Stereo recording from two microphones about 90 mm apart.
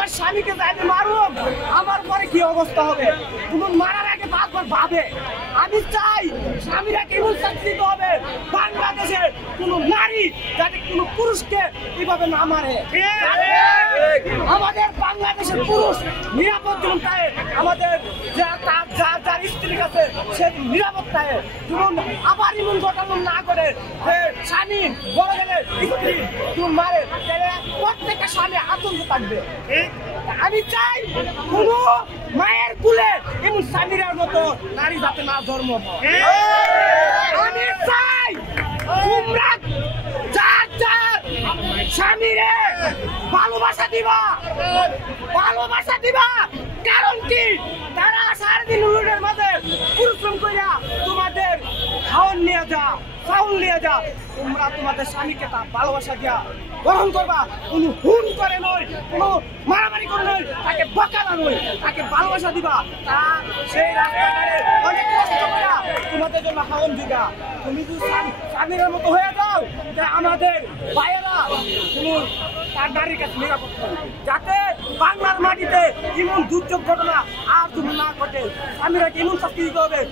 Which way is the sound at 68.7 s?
55° right (ahead or behind).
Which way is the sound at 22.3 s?
50° right (ahead or behind).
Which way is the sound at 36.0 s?
Centre (ahead or behind).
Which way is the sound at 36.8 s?
15° right (ahead or behind).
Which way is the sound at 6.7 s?
35° right (ahead or behind).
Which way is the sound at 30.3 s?
50° right (ahead or behind).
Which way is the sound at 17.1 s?
60° right (ahead or behind).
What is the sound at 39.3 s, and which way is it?
A man's voice, 40° right (ahead or behind).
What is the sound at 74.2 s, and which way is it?
A man's voice, 20° right (ahead or behind).